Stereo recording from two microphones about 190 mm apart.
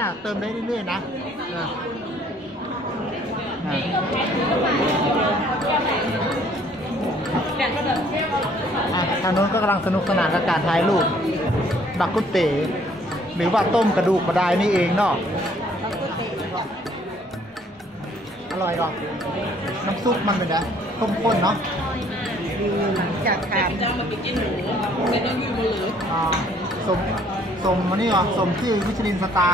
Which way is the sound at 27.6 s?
20° right (ahead or behind).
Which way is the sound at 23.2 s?
50° right (ahead or behind).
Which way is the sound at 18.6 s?
15° right (ahead or behind).